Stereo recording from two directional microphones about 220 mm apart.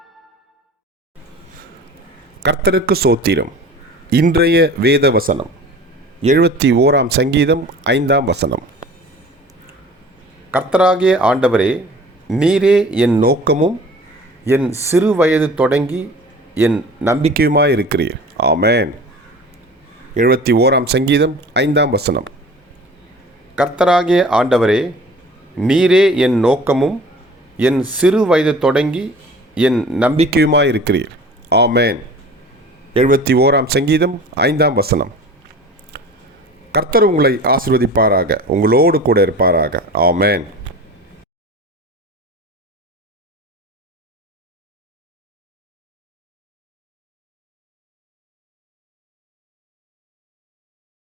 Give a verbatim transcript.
கர்த்தருக்கு சோத்திரம். இன்றைய வேத வசனம் எழுபத்தி ஓராம் சங்கீதம் ஐந்தாம் வசனம். கர்த்தராகிய ஆண்டவரே, நீரே என் நோக்கமும் என் சிறு வயது தொடங்கி என் நம்பிக்கையுமாயிருக்கிறீர். ஆமேன். எழுபத்தி ஓராம் சங்கீதம் ஐந்தாம் வசனம். கர்த்தராகிய ஆண்டவரே, நீரே என் நோக்கமும் என் சிறு வயது தொடங்கி என் நம்பிக்கையுமாயிருக்கிறீர். ஆமேன். எழுபத்தி ஓராம் சங்கீதம் ஐந்தாம் வசனம். கர்த்தர் உங்களை ஆசீர்வதிப்பாராக, உங்களோடு கூட இருப்பாராக. ஆமேன்.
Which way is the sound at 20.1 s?
40° right (ahead or behind).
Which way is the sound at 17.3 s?
45° right (ahead or behind).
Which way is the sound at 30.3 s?
45° right (ahead or behind).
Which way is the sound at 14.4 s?
10° right (ahead or behind).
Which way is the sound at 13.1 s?
45° right (ahead or behind).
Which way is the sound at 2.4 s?
50° right (ahead or behind).